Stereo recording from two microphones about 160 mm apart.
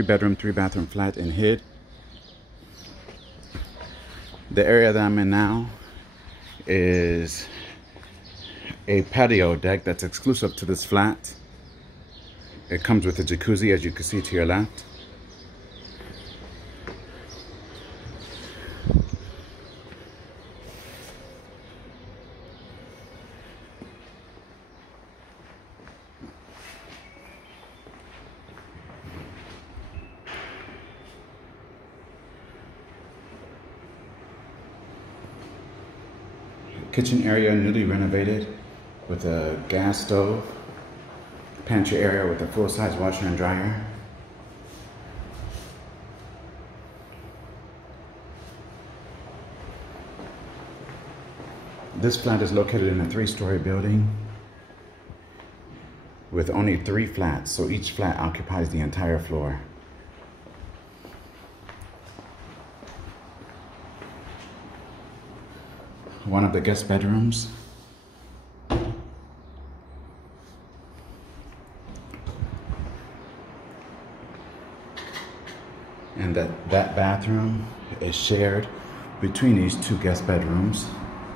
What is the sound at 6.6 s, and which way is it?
Speech, 5° right (ahead or behind).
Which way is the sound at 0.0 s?
15° right (ahead or behind).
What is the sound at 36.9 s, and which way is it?
A man's voice, 40° right (ahead or behind).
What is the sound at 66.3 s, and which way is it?
Speech, 30° right (ahead or behind).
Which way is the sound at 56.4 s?
20° right (ahead or behind).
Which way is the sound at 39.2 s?
30° right (ahead or behind).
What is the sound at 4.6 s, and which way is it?
Speech, 20° right (ahead or behind).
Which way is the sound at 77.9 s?
35° right (ahead or behind).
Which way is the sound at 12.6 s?
15° right (ahead or behind).